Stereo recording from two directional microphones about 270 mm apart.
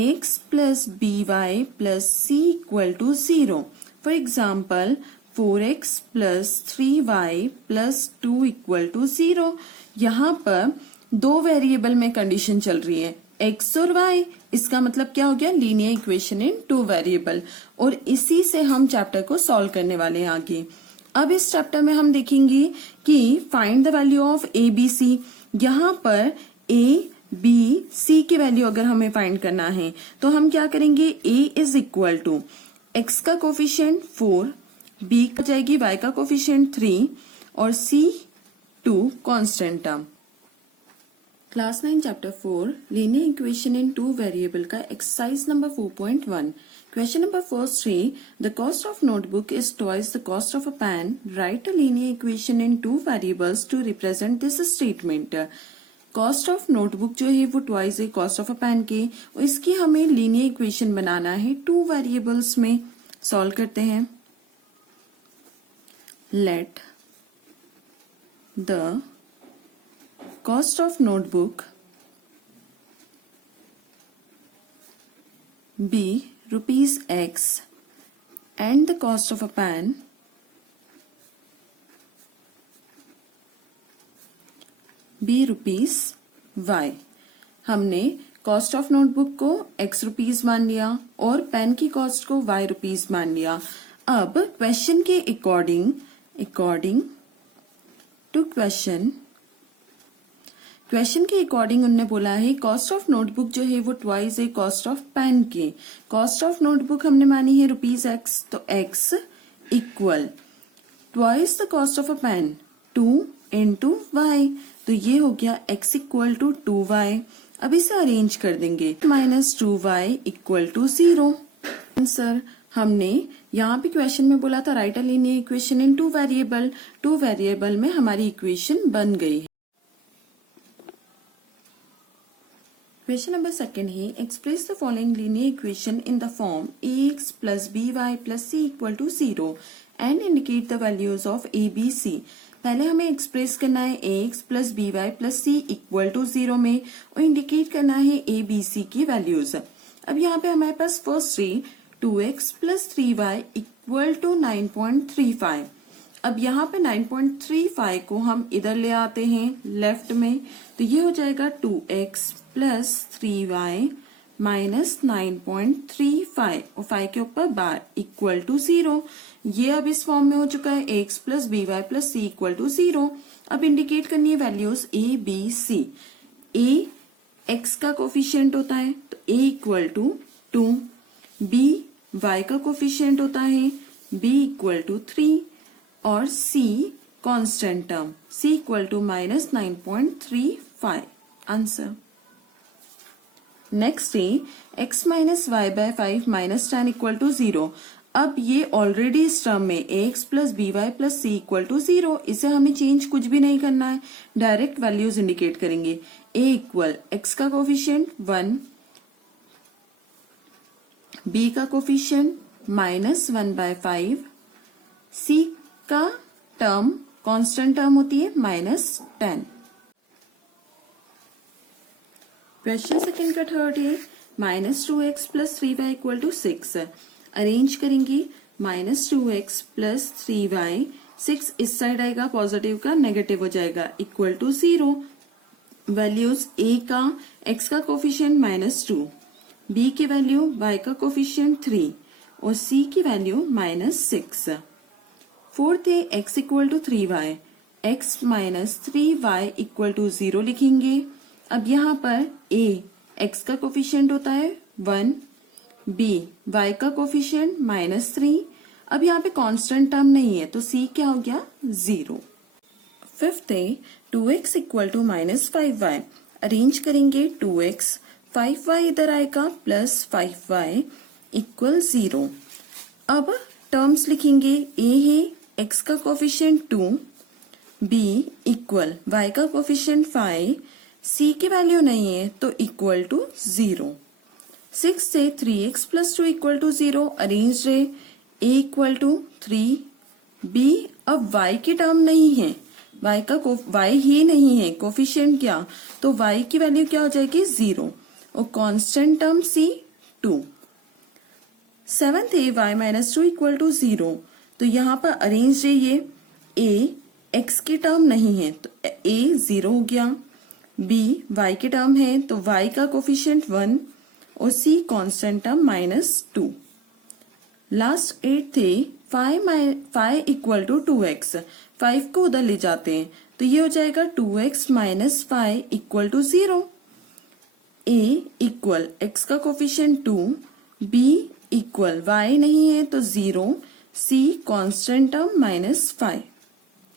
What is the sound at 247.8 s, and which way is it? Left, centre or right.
A woman's voice, right.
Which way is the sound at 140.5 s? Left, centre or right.
Centre.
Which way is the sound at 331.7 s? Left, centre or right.
Right.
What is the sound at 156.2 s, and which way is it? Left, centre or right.
A woman's voice, centre.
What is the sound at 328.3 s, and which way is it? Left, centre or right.
Speech, right.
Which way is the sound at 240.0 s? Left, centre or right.
Right.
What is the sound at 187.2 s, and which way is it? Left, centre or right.
Speech, right.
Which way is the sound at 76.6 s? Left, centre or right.
Right.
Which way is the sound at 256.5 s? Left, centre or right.
Right.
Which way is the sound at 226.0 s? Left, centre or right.
Right.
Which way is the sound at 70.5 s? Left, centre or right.
Right.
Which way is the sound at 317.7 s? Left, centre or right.
Right.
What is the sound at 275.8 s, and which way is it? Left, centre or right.
A woman's voice, right.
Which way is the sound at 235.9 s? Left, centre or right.
Right.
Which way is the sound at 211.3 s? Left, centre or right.
Centre.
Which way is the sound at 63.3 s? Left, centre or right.
Right.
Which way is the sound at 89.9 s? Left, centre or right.
Centre.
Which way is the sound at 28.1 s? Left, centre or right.
Right.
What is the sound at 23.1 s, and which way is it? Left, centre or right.
A woman's voice, centre.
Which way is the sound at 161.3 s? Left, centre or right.
Right.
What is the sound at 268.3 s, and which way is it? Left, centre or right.
A woman's voice, right.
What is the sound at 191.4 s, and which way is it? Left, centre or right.
Speech, right.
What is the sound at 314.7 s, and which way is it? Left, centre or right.
Speech, right.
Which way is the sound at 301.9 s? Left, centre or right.
Right.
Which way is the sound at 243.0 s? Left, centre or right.
Right.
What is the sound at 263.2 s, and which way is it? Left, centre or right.
A woman's voice, right.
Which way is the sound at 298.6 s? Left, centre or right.
Right.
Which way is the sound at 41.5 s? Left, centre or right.
Centre.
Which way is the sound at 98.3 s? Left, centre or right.
Right.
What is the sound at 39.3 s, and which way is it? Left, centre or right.
A woman's voice, right.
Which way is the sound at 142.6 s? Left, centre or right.
Centre.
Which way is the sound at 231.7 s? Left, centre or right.
Right.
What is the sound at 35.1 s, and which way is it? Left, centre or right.
A woman's voice, right.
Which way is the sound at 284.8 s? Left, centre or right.
Right.